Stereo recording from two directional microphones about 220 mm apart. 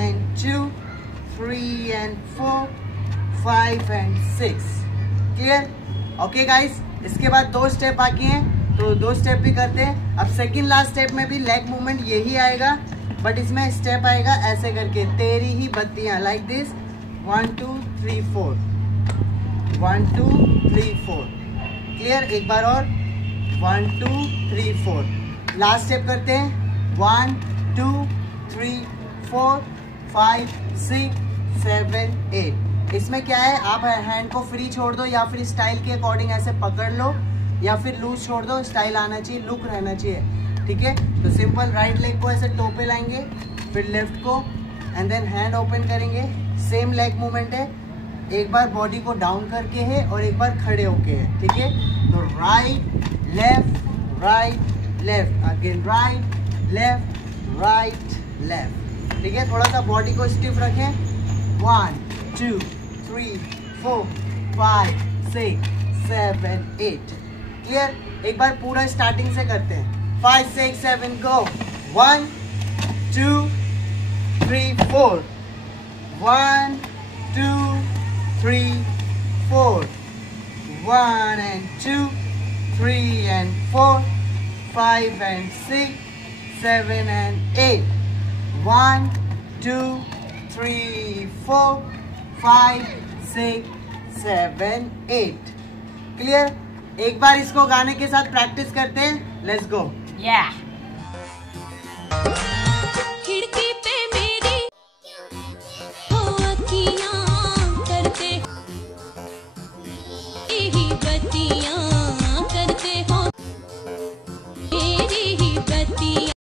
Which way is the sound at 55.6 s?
15° left (ahead or behind).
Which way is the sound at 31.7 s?
15° left (ahead or behind).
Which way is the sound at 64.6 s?
15° left (ahead or behind).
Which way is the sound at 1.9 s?
10° left (ahead or behind).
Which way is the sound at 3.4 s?
10° left (ahead or behind).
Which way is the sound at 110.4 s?
Centre (ahead or behind).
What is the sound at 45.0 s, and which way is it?
A woman's voice, 15° left (ahead or behind).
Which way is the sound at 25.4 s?
10° left (ahead or behind).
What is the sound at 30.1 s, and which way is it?
A woman's voice, 15° left (ahead or behind).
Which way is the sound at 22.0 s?
15° left (ahead or behind).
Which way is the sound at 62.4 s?
10° left (ahead or behind).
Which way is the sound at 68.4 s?
10° left (ahead or behind).